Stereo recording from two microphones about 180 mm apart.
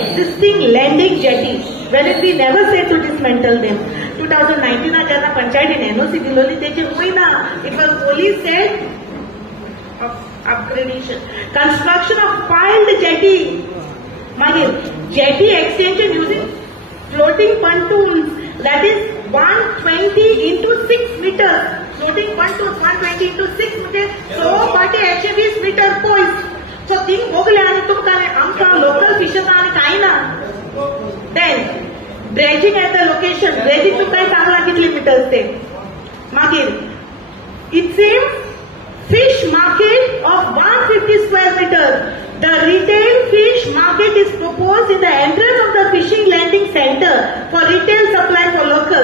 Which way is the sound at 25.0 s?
45° right (ahead or behind).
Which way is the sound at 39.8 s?
45° right (ahead or behind).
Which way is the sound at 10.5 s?
50° right (ahead or behind).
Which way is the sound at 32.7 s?
45° right (ahead or behind).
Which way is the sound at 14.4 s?
45° right (ahead or behind).